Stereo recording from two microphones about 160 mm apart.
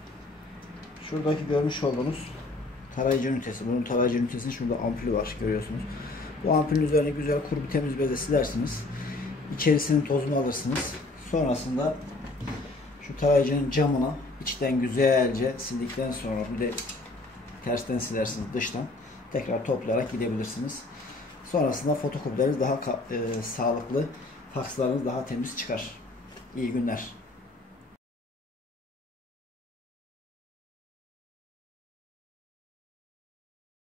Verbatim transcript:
Şuradaki görmüş olduğunuz tarayıcı ünitesi. Bunun tarayıcı ünitesinin şurada ampulü var, görüyorsunuz. Bu ampulün üzerine güzel kuru bir temiz bezle silersiniz. İçerisinin tozunu alırsınız. Sonrasında şu tarayıcının camına içten güzelce sildikten sonra bir de tersten silersiniz dıştan. Tekrar toplayarak gidebilirsiniz. Sonrasında fotokopileriniz daha e, sağlıklı, fakslarınız daha temiz çıkar. İyi günler.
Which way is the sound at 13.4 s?
65° left (ahead or behind).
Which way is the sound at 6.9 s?
65° left (ahead or behind).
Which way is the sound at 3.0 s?
55° left (ahead or behind).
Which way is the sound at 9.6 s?
65° left (ahead or behind).